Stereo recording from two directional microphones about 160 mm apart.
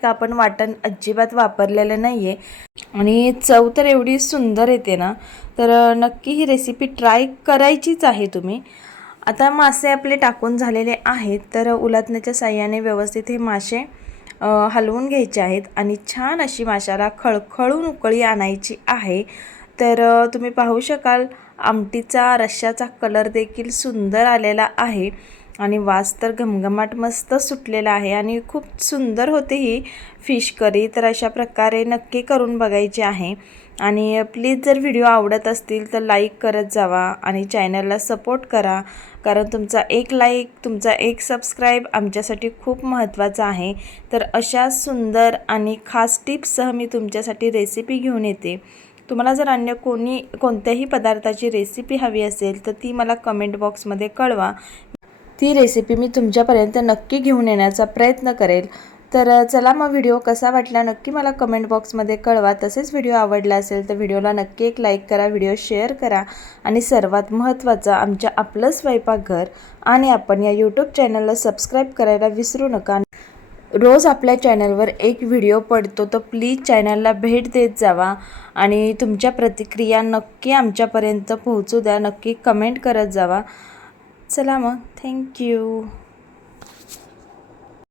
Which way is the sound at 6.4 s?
25° left (ahead or behind).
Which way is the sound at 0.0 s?
20° left (ahead or behind).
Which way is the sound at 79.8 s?
15° left (ahead or behind).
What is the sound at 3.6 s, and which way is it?
A woman's voice, 25° left (ahead or behind).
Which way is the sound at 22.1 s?
15° left (ahead or behind).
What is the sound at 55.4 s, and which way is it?
A woman's voice, 30° left (ahead or behind).